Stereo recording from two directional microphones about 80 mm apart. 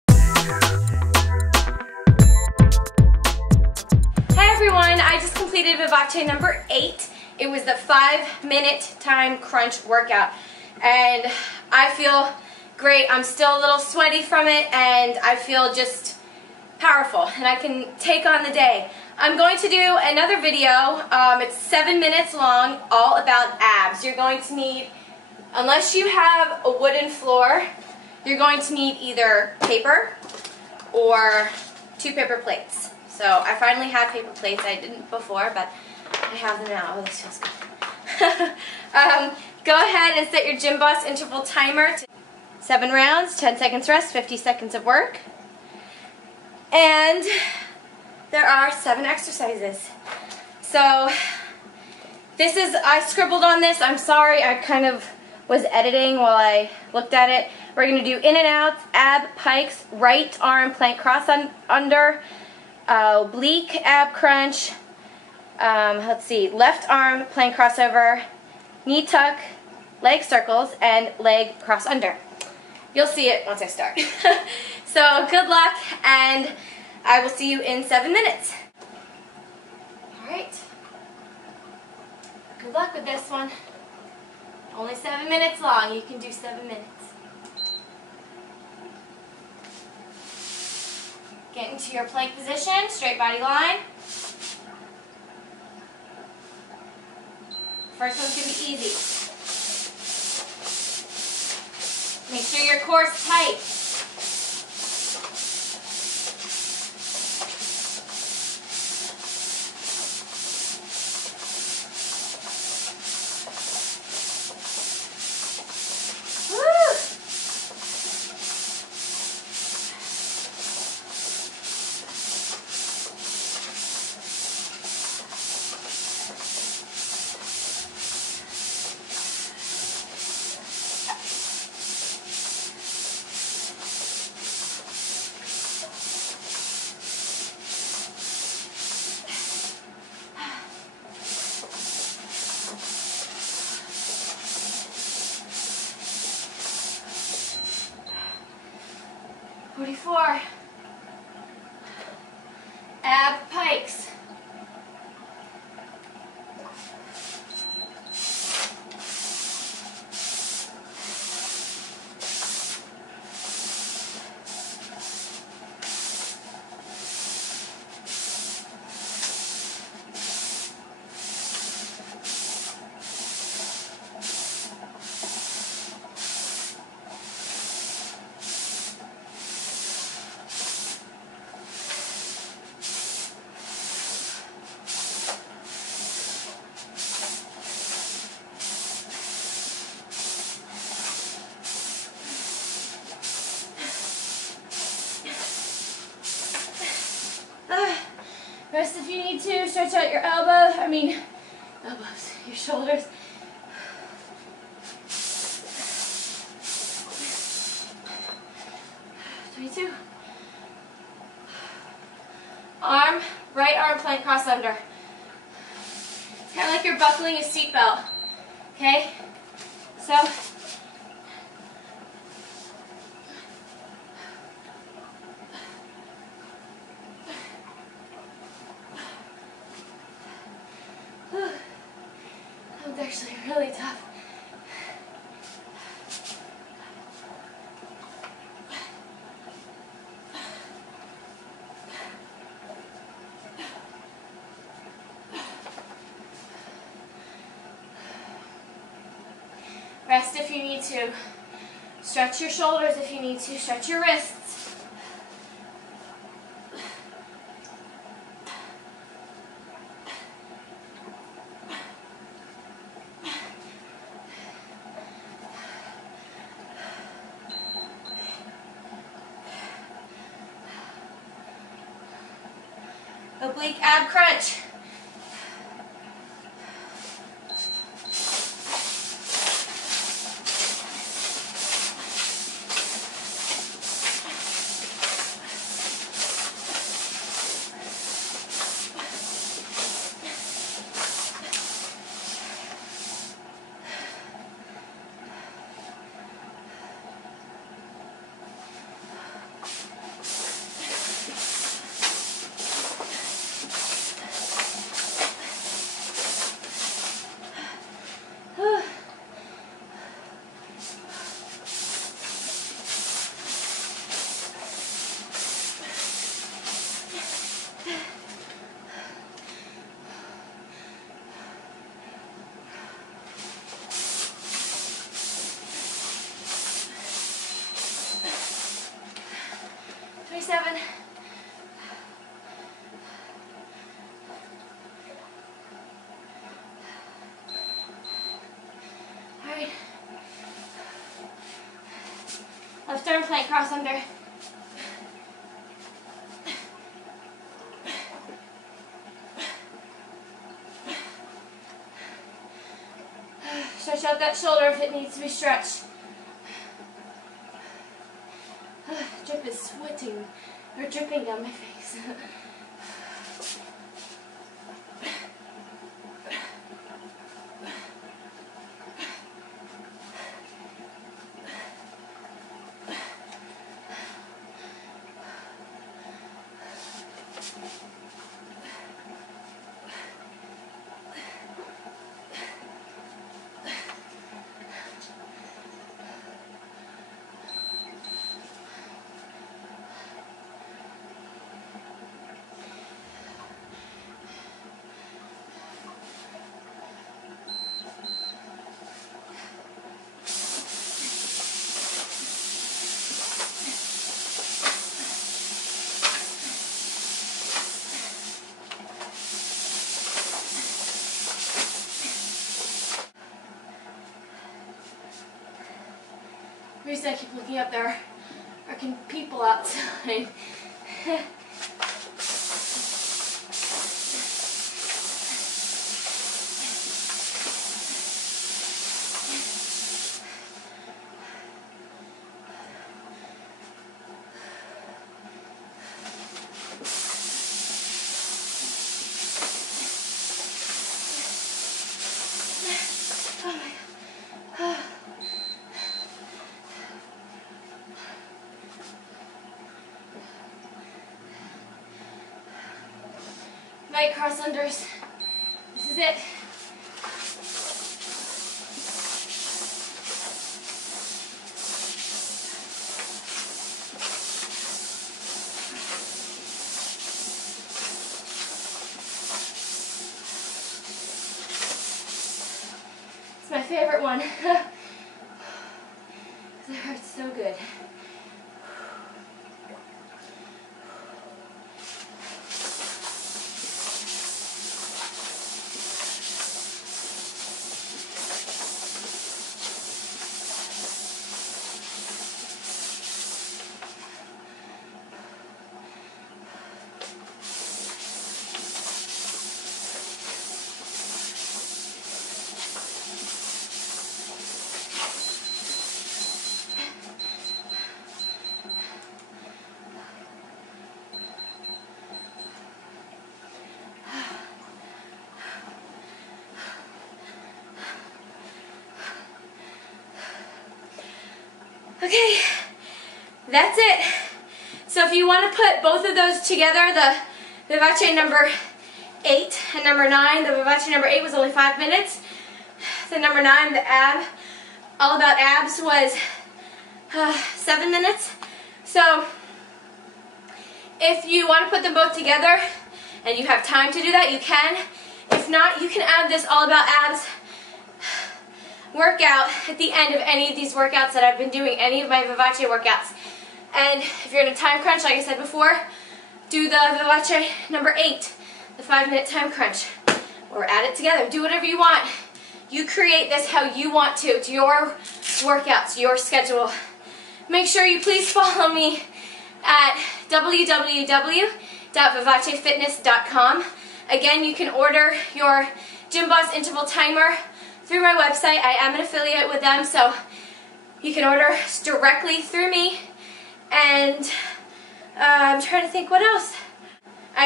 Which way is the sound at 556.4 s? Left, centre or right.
Centre.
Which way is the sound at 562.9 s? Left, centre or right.
Centre.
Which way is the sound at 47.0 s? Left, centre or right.
Centre.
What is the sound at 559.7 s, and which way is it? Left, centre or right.
Speech, centre.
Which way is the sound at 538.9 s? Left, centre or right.
Centre.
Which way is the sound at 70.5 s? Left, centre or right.
Centre.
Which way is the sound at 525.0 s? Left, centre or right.
Centre.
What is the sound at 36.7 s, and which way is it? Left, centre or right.
A woman's voice, centre.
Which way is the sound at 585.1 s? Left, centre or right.
Centre.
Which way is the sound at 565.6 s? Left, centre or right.
Centre.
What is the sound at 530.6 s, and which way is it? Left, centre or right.
A woman's voice, centre.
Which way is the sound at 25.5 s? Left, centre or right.
Right.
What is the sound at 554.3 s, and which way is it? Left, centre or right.
A woman's voice, centre.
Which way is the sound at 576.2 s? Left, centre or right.
Centre.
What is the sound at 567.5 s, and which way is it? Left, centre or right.
A woman's voice, centre.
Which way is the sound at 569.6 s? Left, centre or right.
Centre.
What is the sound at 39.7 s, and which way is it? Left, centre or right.
A woman's voice, centre.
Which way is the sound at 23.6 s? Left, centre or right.
Centre.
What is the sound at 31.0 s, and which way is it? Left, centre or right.
A woman's voice, centre.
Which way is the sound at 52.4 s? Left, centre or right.
Centre.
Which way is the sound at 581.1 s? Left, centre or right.
Centre.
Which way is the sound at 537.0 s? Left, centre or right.
Centre.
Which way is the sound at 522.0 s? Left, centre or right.
Centre.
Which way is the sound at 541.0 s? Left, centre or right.
Centre.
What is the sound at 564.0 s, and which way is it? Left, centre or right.
A woman's voice, centre.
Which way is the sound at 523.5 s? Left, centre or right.
Centre.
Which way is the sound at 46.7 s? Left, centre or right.
Centre.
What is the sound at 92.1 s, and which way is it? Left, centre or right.
A woman's voice, centre.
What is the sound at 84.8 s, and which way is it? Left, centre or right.
A woman's voice, centre.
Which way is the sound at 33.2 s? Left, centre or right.
Centre.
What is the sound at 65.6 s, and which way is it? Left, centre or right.
A woman's voice, centre.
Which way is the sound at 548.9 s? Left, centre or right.
Centre.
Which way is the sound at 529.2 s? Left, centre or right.
Centre.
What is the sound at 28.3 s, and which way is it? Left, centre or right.
A woman's voice, centre.